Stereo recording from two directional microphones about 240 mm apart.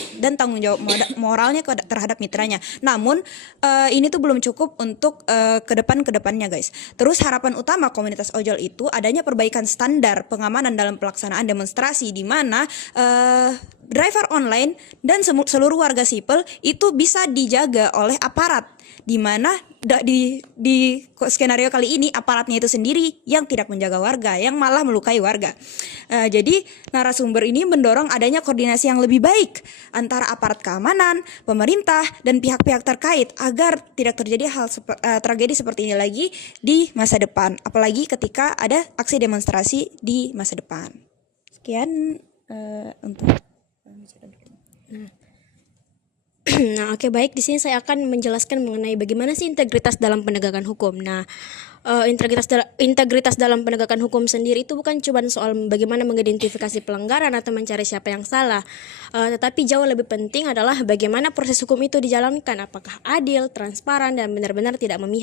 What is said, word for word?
dan tanggung jawab moralnya terhadap mitranya. Namun uh, ini tuh belum cukup untuk uh, ke depan ke depannya guys. Terus harapan utama komunitas ojol itu adanya perbaikan standar pengamanan dalam pelaksanaan demonstrasi, di mana uh, driver online dan seluruh warga sipil itu bisa dijaga oleh aparat, di mana di di skenario kali ini aparatnya itu sendiri yang tidak menjaga warga, yang malah melukai warga. Uh, jadi narasumber ini mendorong adanya koordinasi yang lebih baik antara aparat keamanan, pemerintah, dan pihak-pihak terkait agar tidak terjadi hal seper, uh, tragedi seperti ini lagi di masa depan, apalagi ketika ada aksi demonstrasi di masa depan. Sekian uh, untuk nah. Nah, oke okay, baik. Di sini saya akan menjelaskan mengenai bagaimana sih integritas dalam penegakan hukum. Nah, uh, integritas da- integritas dalam penegakan hukum sendiri itu bukan cuma soal bagaimana mengidentifikasi pelanggaran atau mencari siapa yang salah, uh, tetapi jauh lebih penting adalah bagaimana proses hukum itu dijalankan, apakah adil, transparan, dan benar-benar tidak memihak.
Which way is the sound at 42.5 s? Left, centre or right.
Centre.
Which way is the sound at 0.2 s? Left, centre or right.
Left.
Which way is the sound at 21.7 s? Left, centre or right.
Left.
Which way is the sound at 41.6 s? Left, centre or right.
Left.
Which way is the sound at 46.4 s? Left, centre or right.
Left.